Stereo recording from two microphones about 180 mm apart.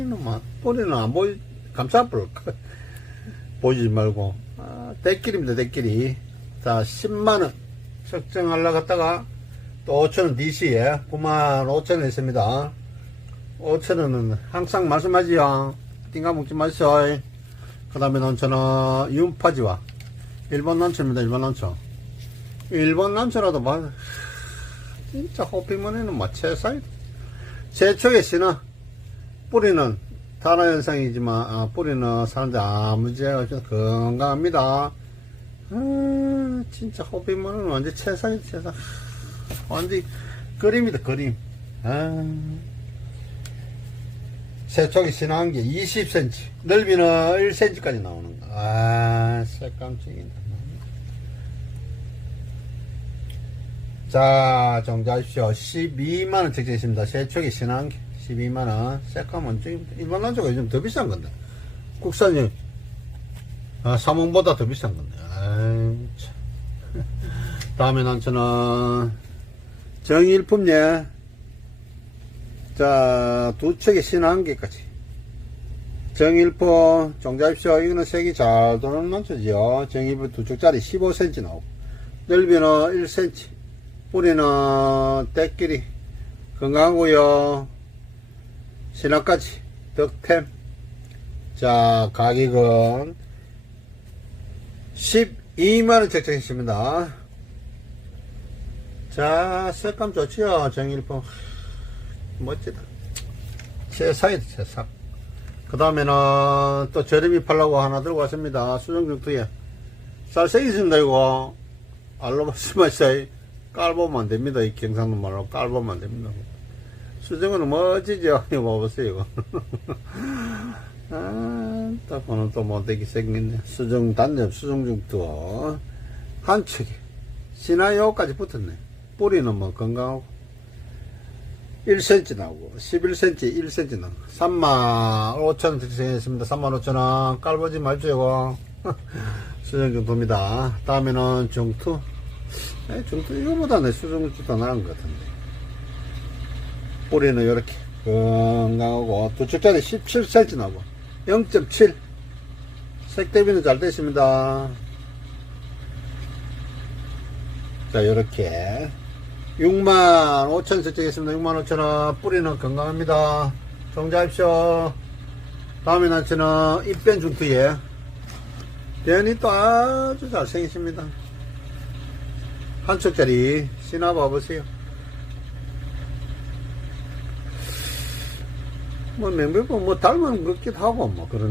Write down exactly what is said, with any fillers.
우리는 안 보이, 감사불. 보이지 말고. 아, 대끼리입니다, 대끼리. 자, 십만원 설정하려고 갔다가 또 오천원 디씨에 구만 오천원 있습니다. 오천원은 항상 말씀하지요. 띵가 먹지 마시오. 그 다음에 논천은 윤파지와 일본 논천입니다. 일본 논천. 일본 논천라도 봐. 진짜 호피문에는 뭐 최사이. 제초의 씨는 뿌리는 단화 현상이지만 아, 뿌리는 사는데 아무 죄가 없어서 건강합니다. 아, 진짜 호피문은 완전 최상이다. 최상. 완전 그림이다 그림. 아. 세촉이 지나간 게 이십 센티미터, 넓이는 일 센티미터까지 나오는 거. 아, 색감적이다. 자, 정자하십시오. 십이만원 적재있습니다. 세촉이 지나간 게 십이만원. 색감은 좀, 일반 난초가 요즘 더 비싼 건데. 국산이, 아, 삼원보다 더 비싼 건데. 아이, 참. 다음에 난초는 정일품예. 자, 두 척에 신한 개까지. 정일품, 정자십시오. 이거는 색이 잘 도는 난초지요. 정일품 두 척짜리 십오 센티미터 나오고. 넓이는 일 센티미터. 뿌리는 때끼리. 건강하고요. 신화까지. 덕템. 자, 가격은 십이만원 적정했습니다. 자, 색감 좋지요. 정일품. 멋지다. 최상이다, 최상. 그 다음에는 또 저렴이 팔라고 하나 들고 왔습니다. 수정중투에. 쌀색이 있습니다, 이거. 알로바스마샤이. 깔보면 안 됩니다. 이 경상도 말로 깔보면 안 됩니다. 수정은 멋지죠? 이거 봐보세요, 이거. 아, 딱 오늘 또 못되게 생겼네. 수정 단엽, 수정중투. 한 척에. 신화요까지 붙었네. 뿌리는 뭐 건강하고. 일 센티미터 나오고, 십일 센티미터, 일 센티미터 나오고, 삼만 오천원 특징했습니다. 삼만 오천원. 깔보지 말죠, 이거. 수정중투입니다. 다음에는 중투. 에, 중투, 이거보다는 수정중투가 나은 것 같은데. 뿌리는 이렇게 건강하고, 두 척짜리 십칠 센티미터 나오고, 영 점 칠. 색 대비는 잘 됐습니다. 자, 요렇게. 육만 오천원 설정했습니다. 육만 오천원. 뿌리는 건강합니다. 정자합시오. 다음에 난치는 입변 중투에. 대현이 또 아주 잘생기십니다. 한 척짜리. 신화 봐보세요. 뭐, 맹백보 뭐 닮은 것 같기도 하고, 뭐, 그런.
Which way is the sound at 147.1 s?
15° left (ahead or behind).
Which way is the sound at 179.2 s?
10° left (ahead or behind).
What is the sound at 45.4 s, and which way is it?
Speech, 15° left (ahead or behind).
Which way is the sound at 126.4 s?
15° left (ahead or behind).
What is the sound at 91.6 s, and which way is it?
Speech, 20° left (ahead or behind).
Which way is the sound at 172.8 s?
20° left (ahead or behind).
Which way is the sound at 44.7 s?
20° left (ahead or behind).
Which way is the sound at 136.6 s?
5° left (ahead or behind).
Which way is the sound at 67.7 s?
30° left (ahead or behind).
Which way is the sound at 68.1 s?
25° left (ahead or behind).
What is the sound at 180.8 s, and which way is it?
Speech, 10° right (ahead or behind).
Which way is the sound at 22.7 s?
20° left (ahead or behind).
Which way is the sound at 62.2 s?
15° left (ahead or behind).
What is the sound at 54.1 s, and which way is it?
A man's voice, 25° left (ahead or behind).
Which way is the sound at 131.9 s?
20° left (ahead or behind).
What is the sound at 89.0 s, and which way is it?
A man's voice, 15° left (ahead or behind).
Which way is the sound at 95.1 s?
10° left (ahead or behind).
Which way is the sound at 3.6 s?
15° left (ahead or behind).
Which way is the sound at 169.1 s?
20° left (ahead or behind).